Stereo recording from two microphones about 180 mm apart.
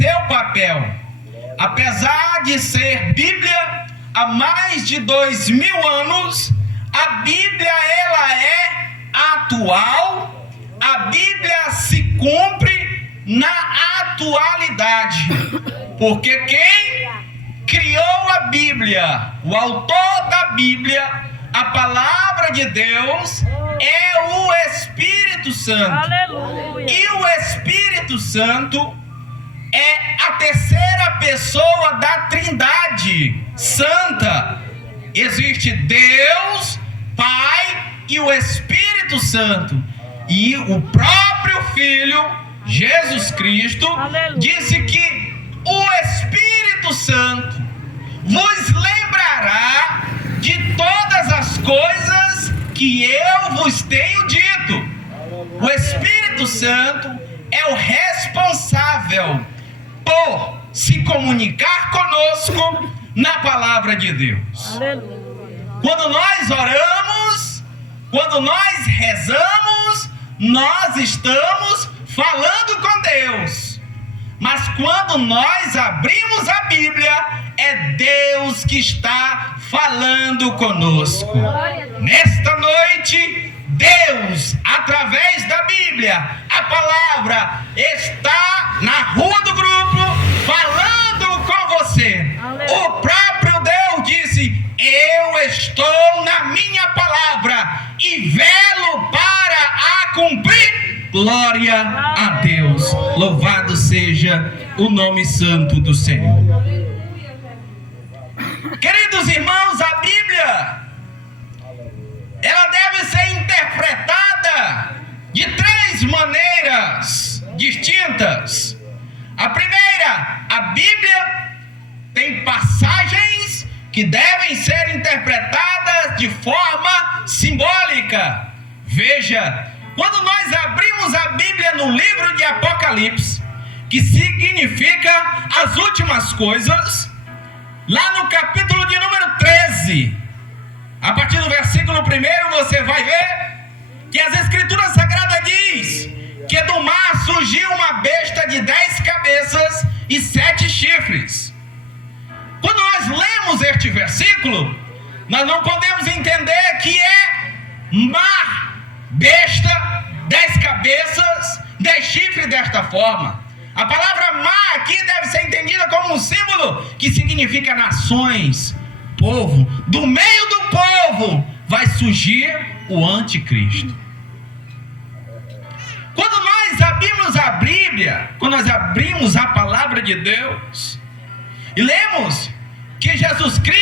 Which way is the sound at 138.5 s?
5° right (ahead or behind).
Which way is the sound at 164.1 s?
25° right (ahead or behind).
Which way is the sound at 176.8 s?
5° right (ahead or behind).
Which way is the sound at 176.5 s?
25° right (ahead or behind).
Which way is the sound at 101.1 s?
5° right (ahead or behind).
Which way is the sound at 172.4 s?
30° right (ahead or behind).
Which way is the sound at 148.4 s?
25° right (ahead or behind).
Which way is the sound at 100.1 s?
Centre (ahead or behind).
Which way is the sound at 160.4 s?
30° right (ahead or behind).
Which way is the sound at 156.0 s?
30° right (ahead or behind).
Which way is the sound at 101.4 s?
25° right (ahead or behind).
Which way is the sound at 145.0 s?
35° right (ahead or behind).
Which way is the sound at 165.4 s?
Centre (ahead or behind).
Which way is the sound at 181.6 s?
25° right (ahead or behind).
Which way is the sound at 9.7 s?
Centre (ahead or behind).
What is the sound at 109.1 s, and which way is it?
Speech, 25° right (ahead or behind).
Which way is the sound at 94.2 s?
25° right (ahead or behind).